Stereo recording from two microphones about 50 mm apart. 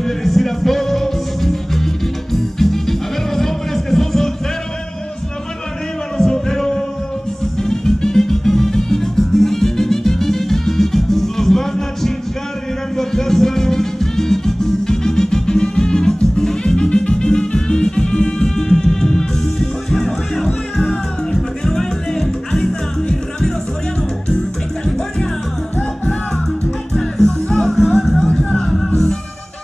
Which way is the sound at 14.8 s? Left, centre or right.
Centre.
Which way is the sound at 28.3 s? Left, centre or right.
Centre.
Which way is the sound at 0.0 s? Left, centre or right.
Centre.